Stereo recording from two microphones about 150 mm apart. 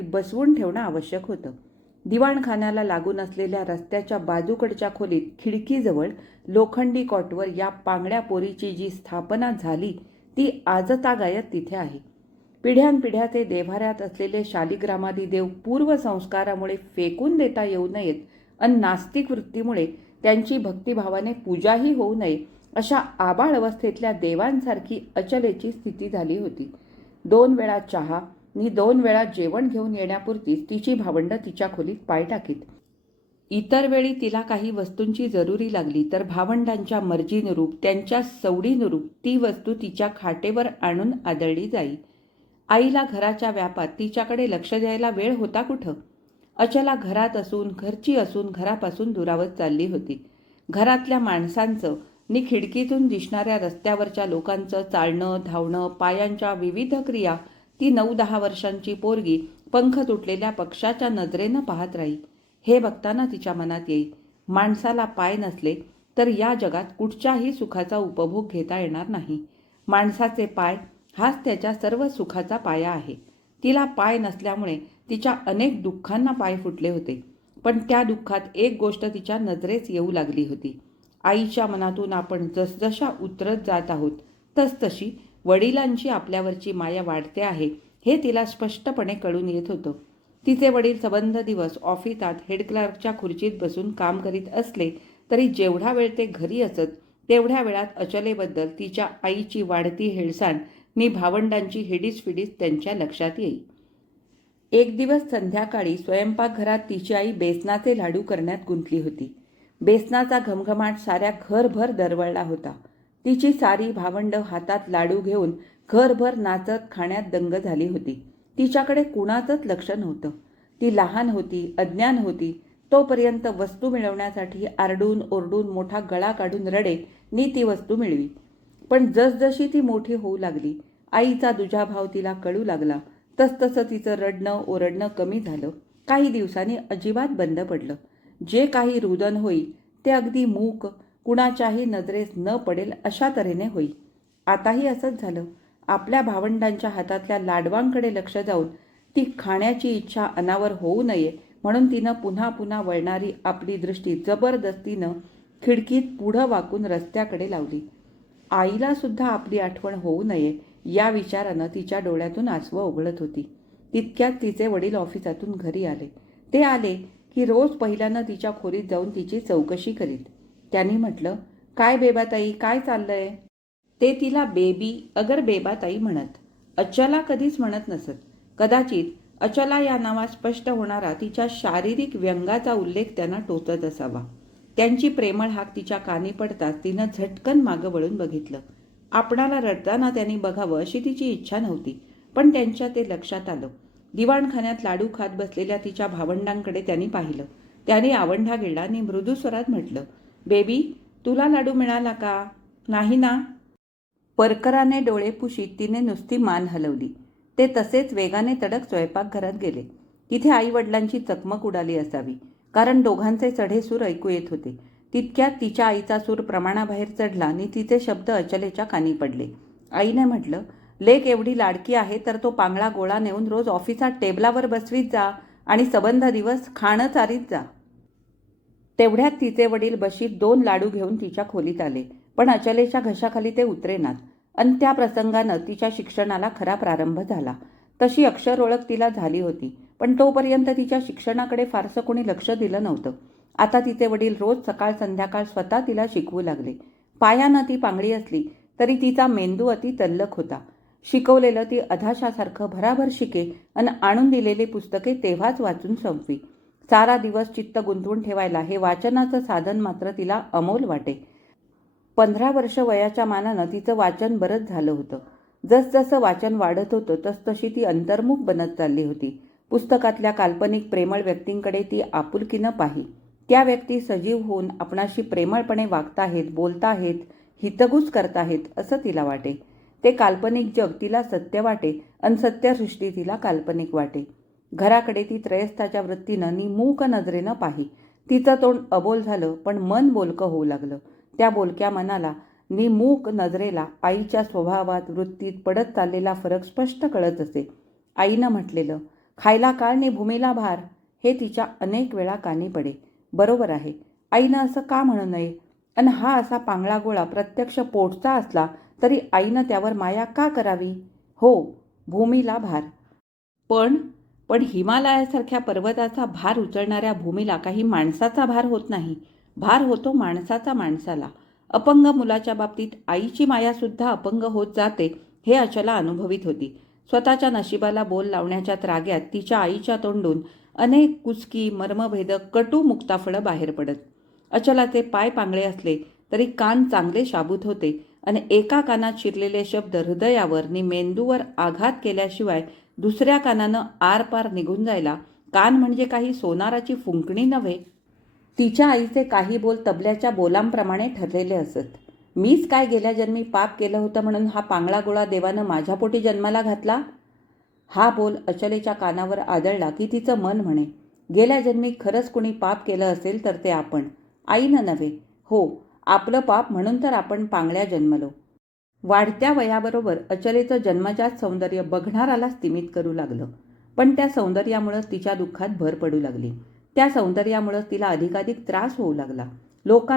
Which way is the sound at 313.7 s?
35° left (ahead or behind).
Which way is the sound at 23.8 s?
25° left (ahead or behind).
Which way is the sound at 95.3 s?
40° left (ahead or behind).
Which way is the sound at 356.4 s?
25° left (ahead or behind).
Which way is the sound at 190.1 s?
35° left (ahead or behind).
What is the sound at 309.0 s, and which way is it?
A woman's voice, 20° left (ahead or behind).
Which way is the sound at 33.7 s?
35° left (ahead or behind).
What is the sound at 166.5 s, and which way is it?
A woman's voice, 25° left (ahead or behind).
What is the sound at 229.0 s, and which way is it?
Speech, 15° left (ahead or behind).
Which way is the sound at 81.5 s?
40° left (ahead or behind).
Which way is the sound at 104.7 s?
30° left (ahead or behind).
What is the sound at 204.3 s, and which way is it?
A woman's voice, 20° left (ahead or behind).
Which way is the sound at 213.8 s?
20° left (ahead or behind).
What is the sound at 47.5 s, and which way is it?
A woman's voice, 35° left (ahead or behind).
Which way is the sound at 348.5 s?
25° left (ahead or behind).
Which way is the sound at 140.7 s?
25° left (ahead or behind).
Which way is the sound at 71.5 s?
35° left (ahead or behind).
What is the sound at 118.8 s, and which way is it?
A woman's voice, 25° left (ahead or behind).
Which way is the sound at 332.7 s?
25° left (ahead or behind).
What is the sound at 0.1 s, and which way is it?
A woman's voice, 20° left (ahead or behind).